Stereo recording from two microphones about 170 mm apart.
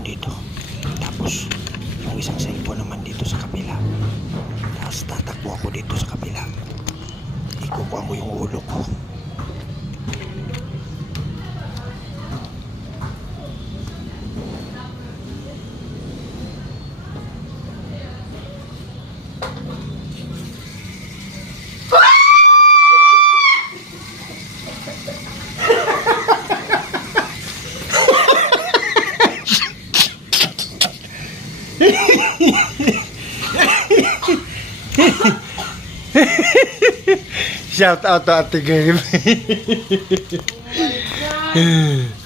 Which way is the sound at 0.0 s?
Centre (ahead or behind).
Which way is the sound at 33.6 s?
45° right (ahead or behind).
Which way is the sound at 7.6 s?
Centre (ahead or behind).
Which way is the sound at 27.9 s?
30° right (ahead or behind).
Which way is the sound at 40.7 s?
20° right (ahead or behind).